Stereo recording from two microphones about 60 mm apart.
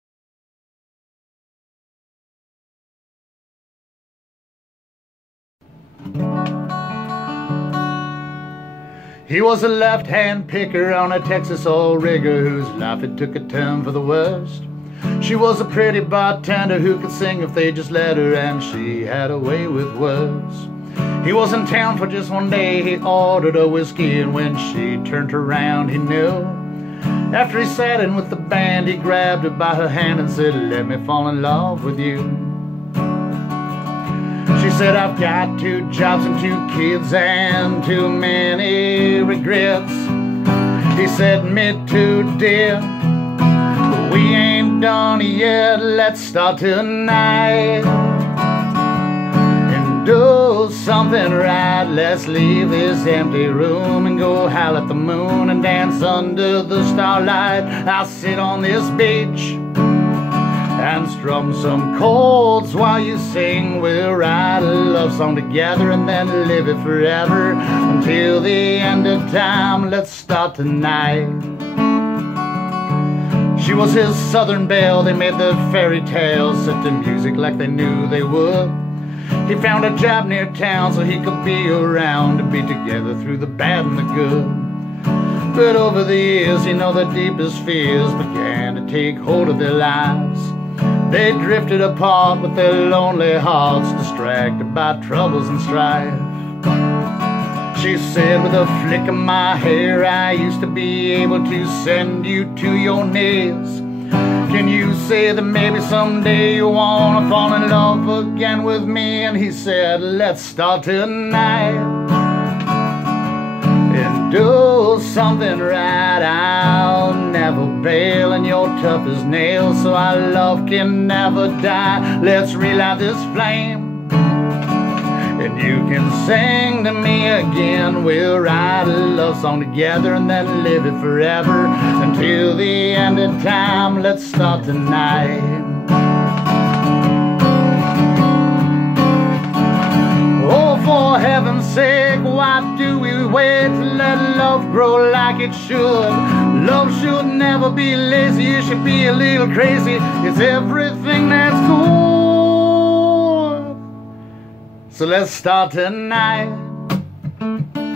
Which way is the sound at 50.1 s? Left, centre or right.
Left.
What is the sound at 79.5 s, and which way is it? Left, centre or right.
Music, centre.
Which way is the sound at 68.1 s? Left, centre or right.
Centre.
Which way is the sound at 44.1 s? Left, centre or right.
Centre.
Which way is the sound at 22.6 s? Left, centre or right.
Centre.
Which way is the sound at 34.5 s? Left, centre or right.
Centre.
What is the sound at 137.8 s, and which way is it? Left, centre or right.
Music, right.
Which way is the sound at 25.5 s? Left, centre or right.
Centre.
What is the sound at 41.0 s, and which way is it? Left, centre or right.
Music, centre.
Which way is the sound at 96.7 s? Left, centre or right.
Right.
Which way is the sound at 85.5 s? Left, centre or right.
Centre.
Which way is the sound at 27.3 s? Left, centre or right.
Centre.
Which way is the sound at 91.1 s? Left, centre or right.
Centre.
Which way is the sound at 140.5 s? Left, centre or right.
Centre.